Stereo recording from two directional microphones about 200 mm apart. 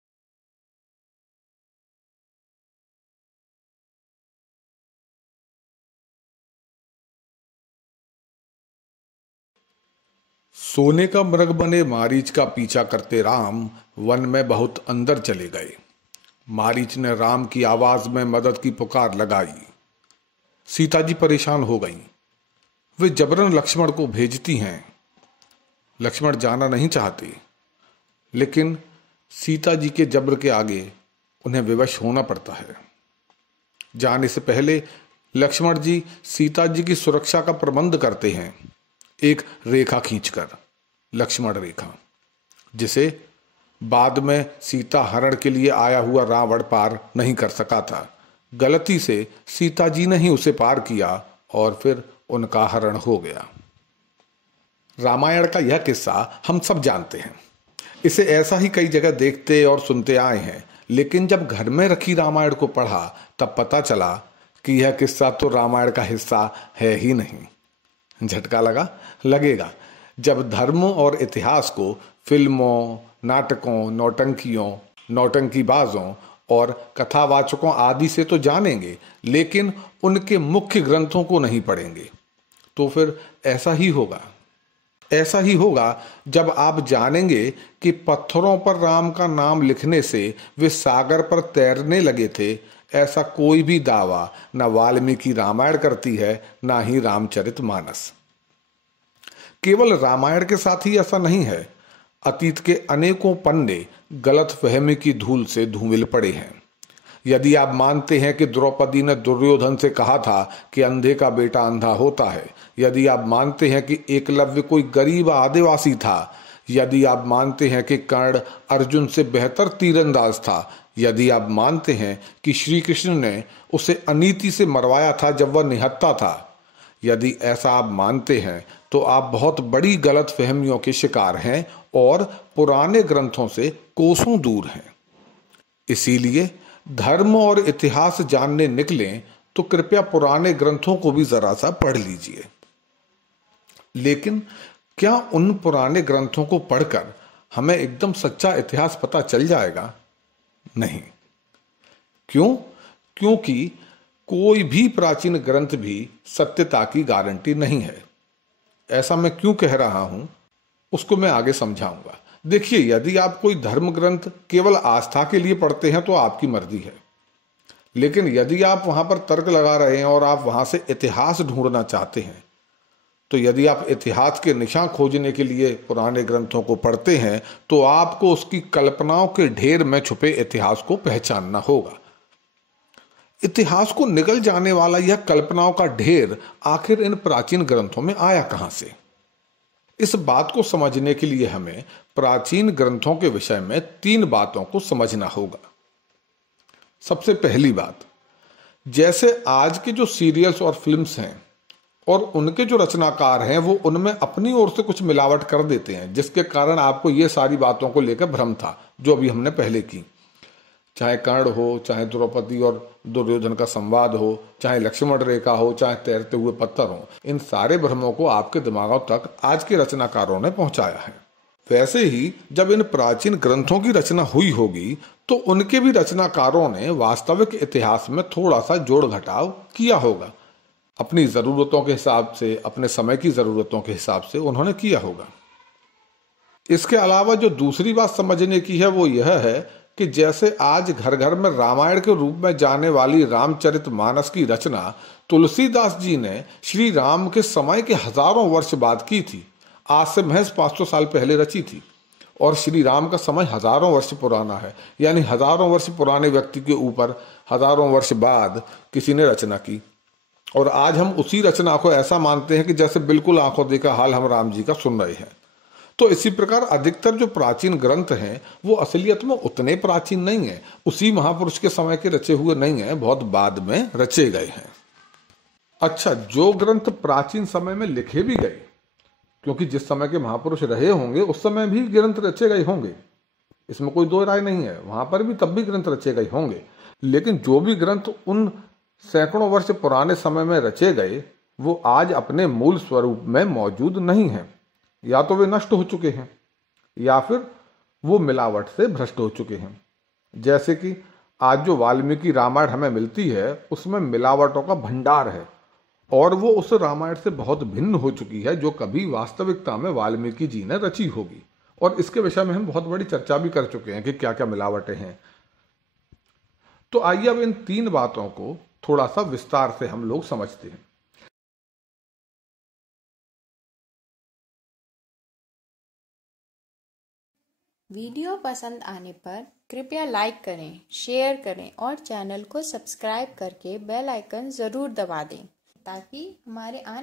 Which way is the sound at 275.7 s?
30° left (ahead or behind).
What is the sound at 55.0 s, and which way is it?
Speech, 35° left (ahead or behind).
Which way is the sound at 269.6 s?
40° left (ahead or behind).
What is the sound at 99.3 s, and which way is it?
Speech, 40° left (ahead or behind).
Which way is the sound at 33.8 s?
45° left (ahead or behind).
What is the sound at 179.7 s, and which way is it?
Speech, 45° left (ahead or behind).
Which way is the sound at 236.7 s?
40° left (ahead or behind).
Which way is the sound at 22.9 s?
45° left (ahead or behind).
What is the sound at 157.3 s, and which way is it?
Speech, 40° left (ahead or behind).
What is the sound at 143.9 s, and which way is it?
Speech, 40° left (ahead or behind).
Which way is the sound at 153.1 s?
35° left (ahead or behind).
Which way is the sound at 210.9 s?
40° left (ahead or behind).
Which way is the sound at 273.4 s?
45° left (ahead or behind).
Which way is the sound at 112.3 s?
40° left (ahead or behind).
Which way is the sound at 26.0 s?
45° left (ahead or behind).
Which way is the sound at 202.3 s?
30° left (ahead or behind).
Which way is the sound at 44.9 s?
40° left (ahead or behind).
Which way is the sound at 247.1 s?
30° left (ahead or behind).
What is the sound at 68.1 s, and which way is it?
A man's voice, 45° left (ahead or behind).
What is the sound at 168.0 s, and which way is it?
Speech, 40° left (ahead or behind).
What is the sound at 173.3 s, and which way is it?
Speech, 40° left (ahead or behind).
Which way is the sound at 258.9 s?
35° left (ahead or behind).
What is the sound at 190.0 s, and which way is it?
Speech, 40° left (ahead or behind).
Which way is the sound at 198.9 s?
40° left (ahead or behind).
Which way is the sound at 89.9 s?
40° left (ahead or behind).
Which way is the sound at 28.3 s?
45° left (ahead or behind).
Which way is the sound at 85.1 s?
45° left (ahead or behind).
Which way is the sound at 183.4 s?
45° left (ahead or behind).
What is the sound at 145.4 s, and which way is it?
Speech, 35° left (ahead or behind).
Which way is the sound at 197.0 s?
40° left (ahead or behind).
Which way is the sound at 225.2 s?
40° left (ahead or behind).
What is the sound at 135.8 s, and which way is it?
Speech, 45° left (ahead or behind).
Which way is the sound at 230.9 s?
40° left (ahead or behind).